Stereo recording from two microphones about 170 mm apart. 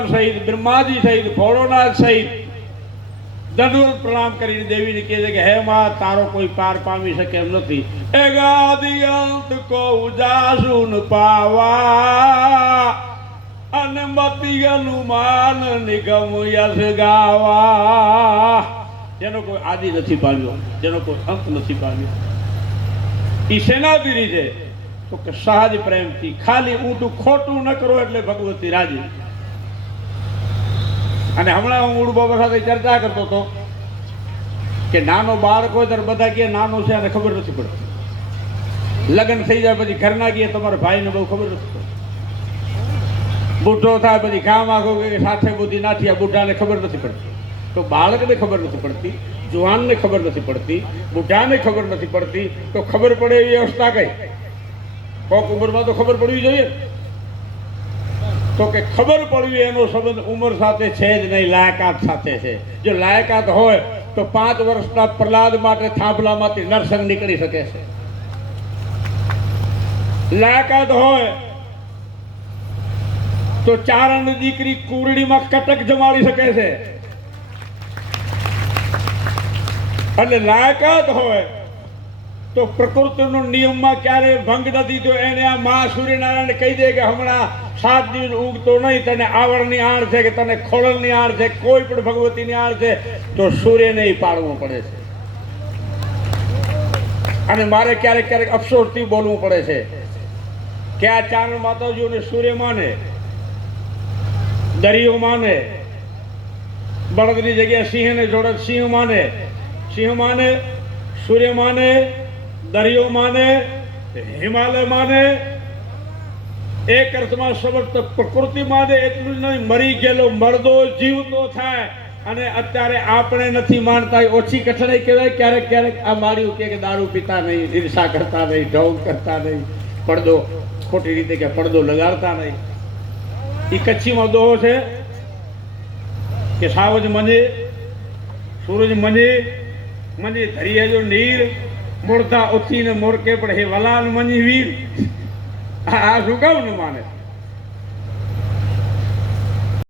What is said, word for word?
સહિત બ્રહ્માજી સહિત ભોળોનાથ સહિત દંડવત પ્રણામ કરીને દેવીને કહે છે કે હે માં તારો કોઈ પાર પામી શકે એમ નથી. એગાદિ અંત કો ઉજાસુન પાવા અને મતિ અનુમાન નિગમ યશ ગાવા. જેનો કોઈ આદિ નથી પામ્યો, જેનો કોઈ અંત નથી પામ્યો, એ સેનાપતિ છે તો કે સહજ પ્રેમથી ખાલી ઊંટું ખોટું ન કરો એટલે ભગવતી રાજી. અને હમણાં હું મૂળ બાબા સાથે ચર્ચા કરતો હતો કે નાનો બાળક હોય ત્યારે બધા કે નાનો છે અને ખબર નથી પડતી. લગ્ન થઈ જાય પછી ઘરના કહે તમારા ભાઈને બહુ ખબર નથી પડતી. બુઢો થાય પછી ગામ આખો કે સાથે બુદ્ધિ ના થયા, બુઢાને ખબર નથી પડતી. તો બાળકને ખબર નથી પડતી, જુવાનને ખબર નથી પડતી, બુઢાને ખબર નથી પડતી, તો ખબર પડે એવી અવસ્થા કઈ? કોક ઉંમરમાં તો ખબર પડવી જોઈએ. તો કે ખબર પડવી એનો સંબંધ ઉંમર સાથે છે જ નહીં, લાયકાત સાથે છે. જો લાયકાત હોય તો પાંચ વર્ષના પ્રહલાદ માટે થાંભલામાંથી નરસંગ નીકળી શકે છે. લાયકાત હોય તો ચારણની દીકરી કુરડીમાં કટક જમાડી શકે છે. અને લાયકાત હોય તો પ્રકૃતિનો નિયમમાં ક્યારે ભંગ નથી. તો એને આ મા સૂર્યનારાયણ કહી દે કે હમણાં સાત દિવસ ઉગતો નહીં, તને આવડની આણ છે કે તને ખોળલની આણ છે, કોઈ પણ ભગવતીની આણ છે, તો સૂર્યને પાડવું પડે છે. અને મારે ક્યારેક ક્યારેક અફસોસથી બોલવું પડે છે કે આ ચારણ માતાજીઓને સૂર્ય માને, દરિયો માને, બળદની જગ્યાએ સિંહને જોડે સિંહ માને, સિંહ માને, સૂર્ય માને, દરિયો માને, હિમાલય માને, એક અર્થમાં સમર્થ પ્રકૃતિ માને. એટલું જ નહીં, મરી ગયેલો મરદો જીવતો થાય. અને અત્યારે આપણે નથી માનતા, ઓછી કઠણાઈ કહેવાય. ક્યારેક ક્યારેક આ માર્યું કે દારૂ પીતા નહીં, ઈર્ષા કરતા નહીં, ઢોંગ કરતા નહીં, પડદો ખોટી રીતે કે પડદો લગાડતા નહીં. એ કચ્છીમાં દોહો છે કે સાવજ મને સૂરજ મને મને ધરિયા જો નીર મોડતા ઉઠીને મોરકે પણ હે વલાલ મની વીર. આ શું કામ ન માને?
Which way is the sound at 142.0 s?
75° right (ahead or behind).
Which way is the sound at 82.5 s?
40° right (ahead or behind).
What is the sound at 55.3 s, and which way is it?
Speech, 50° right (ahead or behind).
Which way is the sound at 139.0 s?
85° right.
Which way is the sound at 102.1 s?
50° right (ahead or behind).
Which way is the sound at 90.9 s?
35° right (ahead or behind).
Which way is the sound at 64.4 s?
35° right (ahead or behind).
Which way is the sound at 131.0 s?
70° right (ahead or behind).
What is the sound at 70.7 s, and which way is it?
A man's voice, 35° right (ahead or behind).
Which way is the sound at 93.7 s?
50° right (ahead or behind).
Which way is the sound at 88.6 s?
55° right (ahead or behind).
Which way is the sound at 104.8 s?
35° right (ahead or behind).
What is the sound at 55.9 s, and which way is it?
A man's voice, 35° right (ahead or behind).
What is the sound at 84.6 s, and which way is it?
A man's voice, 55° right (ahead or behind).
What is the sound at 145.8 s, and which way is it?
A woman's voice, 65° right (ahead or behind).